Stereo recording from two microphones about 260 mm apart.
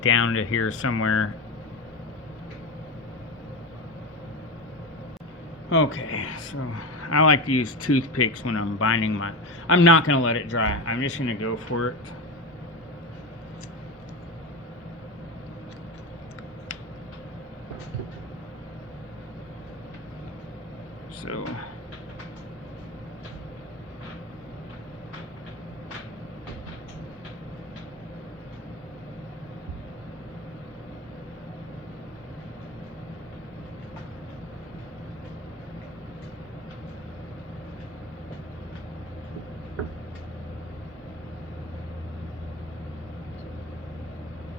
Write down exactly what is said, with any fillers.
down to here somewhere. Okay, so I like to use toothpicks when I'm binding my... I'm not going to let it dry. I'm just going to go for it. So...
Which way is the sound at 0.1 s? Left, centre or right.
Left.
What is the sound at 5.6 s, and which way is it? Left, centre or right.
Speech, left.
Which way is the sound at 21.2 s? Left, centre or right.
Left.